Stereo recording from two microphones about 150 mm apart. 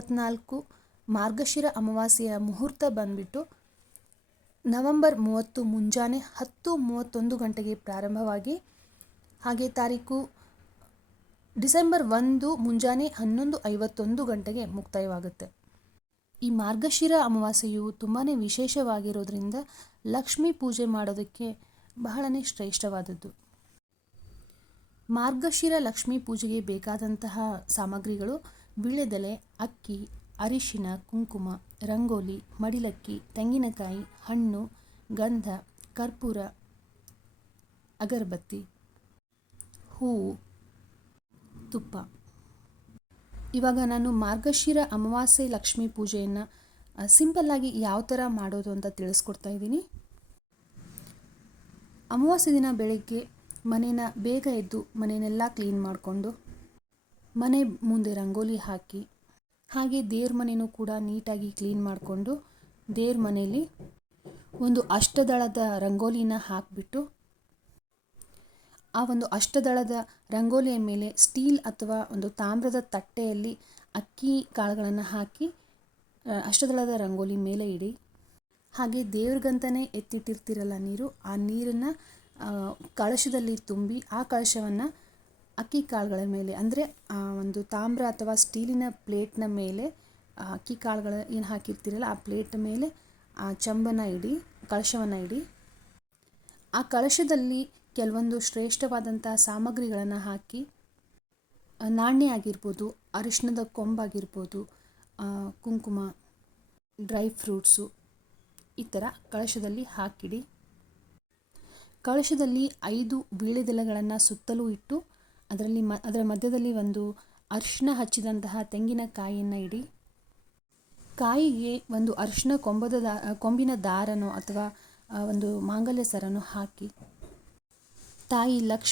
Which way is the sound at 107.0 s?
30° right (ahead or behind).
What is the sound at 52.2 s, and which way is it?
A woman's voice, 20° right (ahead or behind).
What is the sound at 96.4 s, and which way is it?
A woman's voice, 25° right (ahead or behind).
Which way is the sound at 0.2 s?
20° right (ahead or behind).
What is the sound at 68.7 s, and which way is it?
A woman's voice, 30° right (ahead or behind).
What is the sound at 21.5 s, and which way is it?
Speech, 25° right (ahead or behind).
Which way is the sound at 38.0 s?
30° right (ahead or behind).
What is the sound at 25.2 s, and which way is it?
A woman's voice, 25° right (ahead or behind).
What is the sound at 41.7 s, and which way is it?
Speech, 30° right (ahead or behind).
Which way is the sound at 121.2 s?
35° right (ahead or behind).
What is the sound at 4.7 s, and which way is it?
A woman's voice, 25° right (ahead or behind).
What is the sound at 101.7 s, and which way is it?
A woman's voice, 30° right (ahead or behind).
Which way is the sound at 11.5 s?
25° right (ahead or behind).